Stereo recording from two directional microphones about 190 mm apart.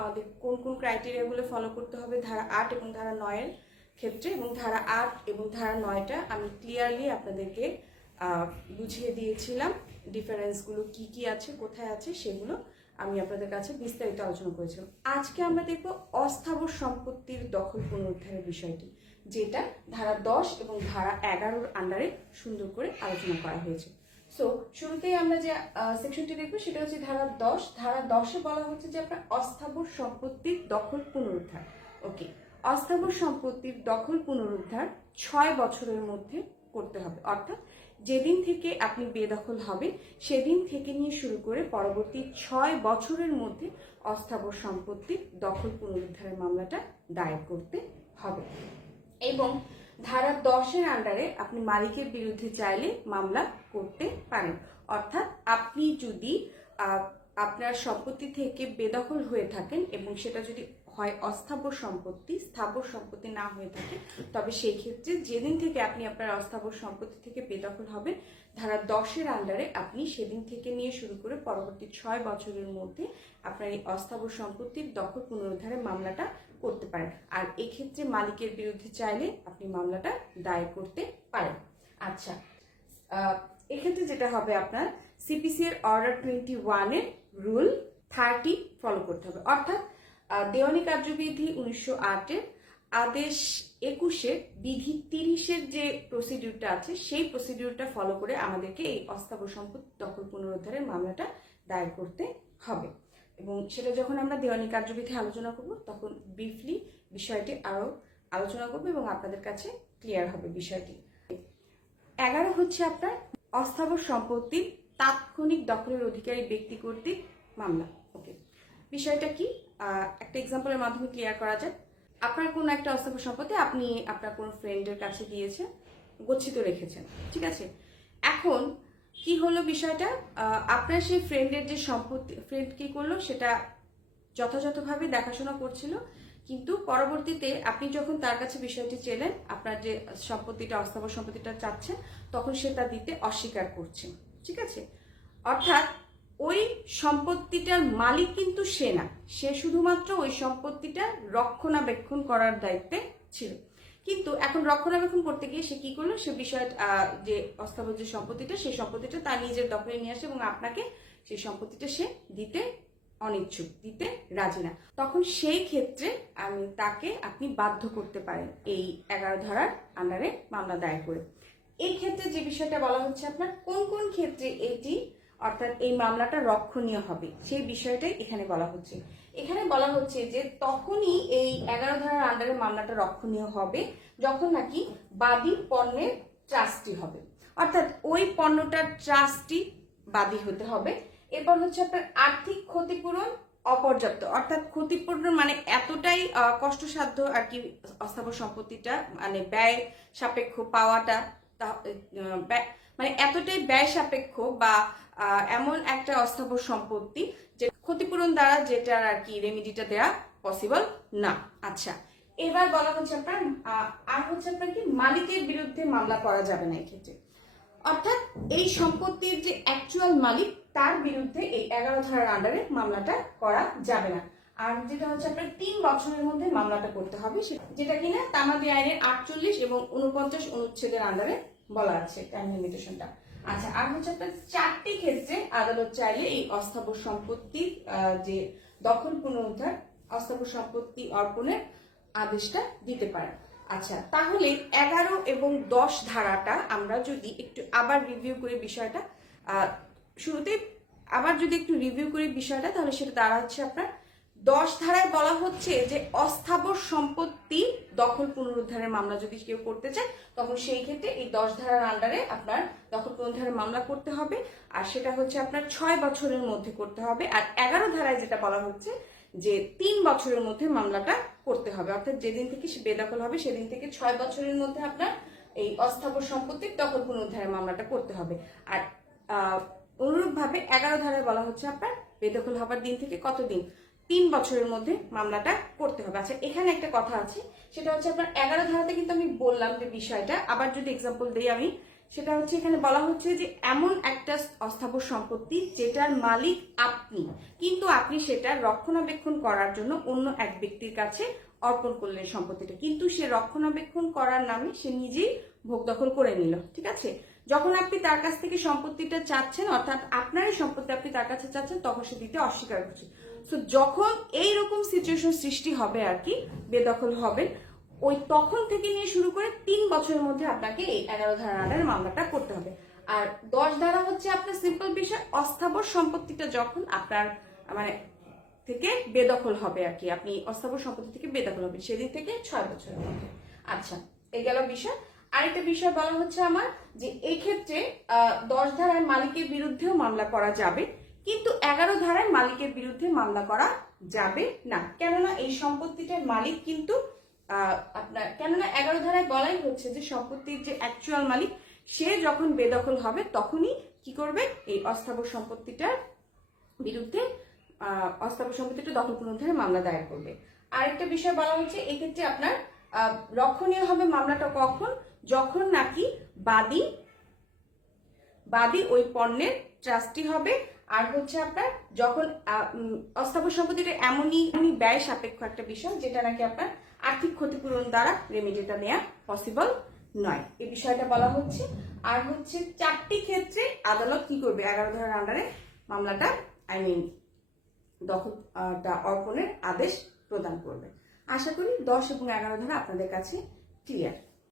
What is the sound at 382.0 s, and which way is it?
A woman's voice, 10° left (ahead or behind).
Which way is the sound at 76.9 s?
5° right (ahead or behind).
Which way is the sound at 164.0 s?
Centre (ahead or behind).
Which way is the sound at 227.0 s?
20° left (ahead or behind).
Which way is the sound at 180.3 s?
10° right (ahead or behind).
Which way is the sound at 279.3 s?
10° right (ahead or behind).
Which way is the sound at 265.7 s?
10° right (ahead or behind).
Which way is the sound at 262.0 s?
Centre (ahead or behind).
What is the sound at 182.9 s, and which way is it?
A woman's voice, 15° right (ahead or behind).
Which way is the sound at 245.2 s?
5° right (ahead or behind).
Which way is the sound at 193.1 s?
5° right (ahead or behind).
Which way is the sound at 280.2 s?
10° right (ahead or behind).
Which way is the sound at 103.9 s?
10° right (ahead or behind).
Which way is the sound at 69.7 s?
5° right (ahead or behind).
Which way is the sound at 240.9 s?
25° left (ahead or behind).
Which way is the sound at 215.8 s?
15° left (ahead or behind).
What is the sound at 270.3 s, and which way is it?
A woman's voice, 10° right (ahead or behind).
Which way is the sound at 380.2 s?
10° left (ahead or behind).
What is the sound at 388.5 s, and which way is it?
A woman's voice, 15° left (ahead or behind).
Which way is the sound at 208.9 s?
Centre (ahead or behind).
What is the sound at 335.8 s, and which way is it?
A woman's voice, 10° right (ahead or behind).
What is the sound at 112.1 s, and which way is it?
A woman's voice, 10° right (ahead or behind).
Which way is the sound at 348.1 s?
Centre (ahead or behind).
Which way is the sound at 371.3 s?
Centre (ahead or behind).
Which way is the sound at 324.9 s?
10° right (ahead or behind).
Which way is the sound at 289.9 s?
Centre (ahead or behind).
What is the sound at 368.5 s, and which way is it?
A woman's voice, 5° right (ahead or behind).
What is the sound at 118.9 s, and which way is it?
A woman's voice, 5° right (ahead or behind).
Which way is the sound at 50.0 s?
10° right (ahead or behind).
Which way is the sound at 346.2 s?
Centre (ahead or behind).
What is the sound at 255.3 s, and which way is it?
Speech, centre (ahead or behind).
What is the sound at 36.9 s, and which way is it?
A woman's voice, 10° right (ahead or behind).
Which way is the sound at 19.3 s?
Centre (ahead or behind).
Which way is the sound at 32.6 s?
10° right (ahead or behind).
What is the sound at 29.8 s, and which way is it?
A woman's voice, 10° right (ahead or behind).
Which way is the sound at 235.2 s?
15° left (ahead or behind).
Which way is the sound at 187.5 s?
10° right (ahead or behind).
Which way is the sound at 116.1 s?
10° right (ahead or behind).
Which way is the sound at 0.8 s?
Centre (ahead or behind).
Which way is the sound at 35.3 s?
10° right (ahead or behind).